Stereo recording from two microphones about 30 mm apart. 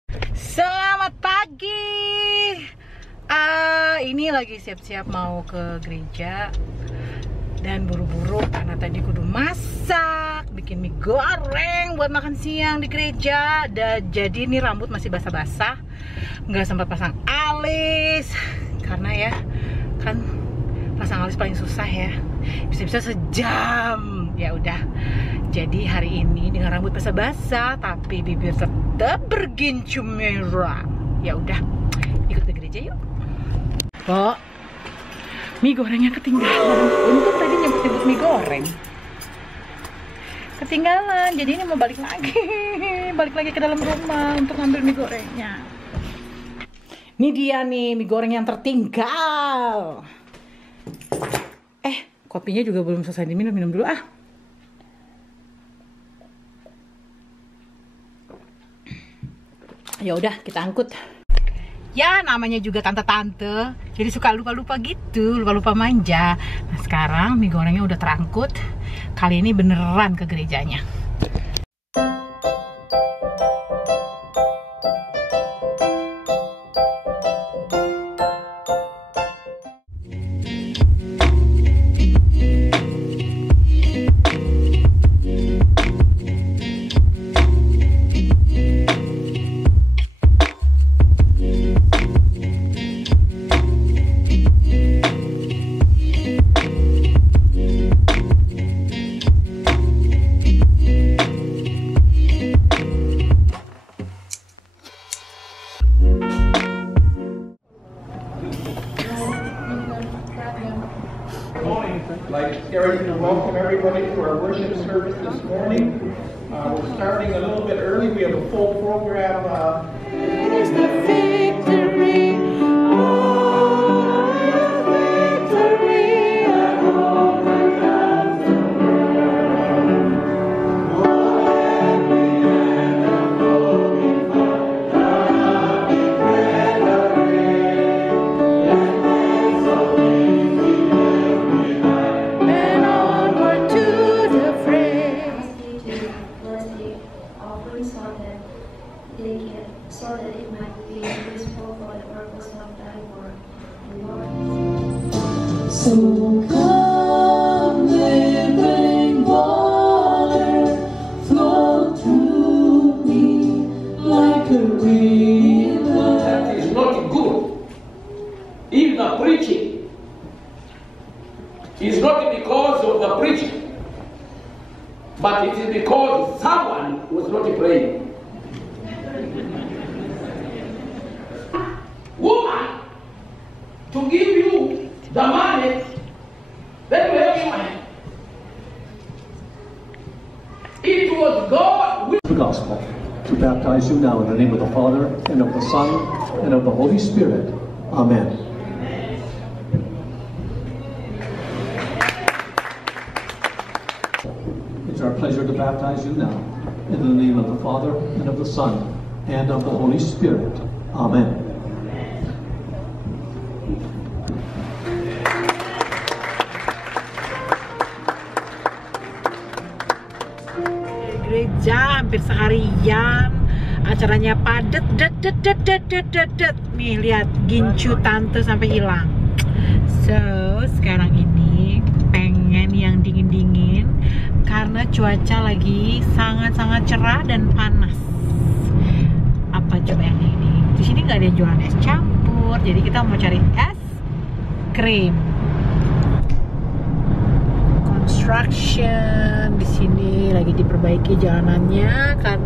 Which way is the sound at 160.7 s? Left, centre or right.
Centre.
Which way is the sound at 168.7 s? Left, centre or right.
Centre.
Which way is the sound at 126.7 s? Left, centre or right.
Centre.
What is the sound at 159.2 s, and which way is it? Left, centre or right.
A capella, centre.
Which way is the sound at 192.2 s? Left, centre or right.
Centre.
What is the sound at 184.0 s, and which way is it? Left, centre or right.
A man's voice, centre.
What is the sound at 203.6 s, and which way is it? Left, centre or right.
Music, right.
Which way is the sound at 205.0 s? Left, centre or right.
Centre.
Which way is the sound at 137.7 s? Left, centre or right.
Centre.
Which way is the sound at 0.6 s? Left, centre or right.
Centre.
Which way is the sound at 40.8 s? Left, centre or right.
Centre.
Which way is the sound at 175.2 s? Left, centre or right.
Centre.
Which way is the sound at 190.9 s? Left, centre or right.
Centre.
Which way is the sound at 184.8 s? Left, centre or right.
Centre.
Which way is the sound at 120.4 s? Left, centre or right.
Centre.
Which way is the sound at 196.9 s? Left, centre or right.
Centre.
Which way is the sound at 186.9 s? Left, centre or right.
Centre.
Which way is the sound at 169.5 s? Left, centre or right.
Centre.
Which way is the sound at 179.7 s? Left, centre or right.
Left.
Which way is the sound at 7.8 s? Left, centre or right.
Centre.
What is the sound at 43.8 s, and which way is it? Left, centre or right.
Speech, right.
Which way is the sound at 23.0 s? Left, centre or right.
Centre.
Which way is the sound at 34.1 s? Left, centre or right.
Centre.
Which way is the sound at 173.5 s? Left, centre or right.
Centre.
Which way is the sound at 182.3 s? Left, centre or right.
Centre.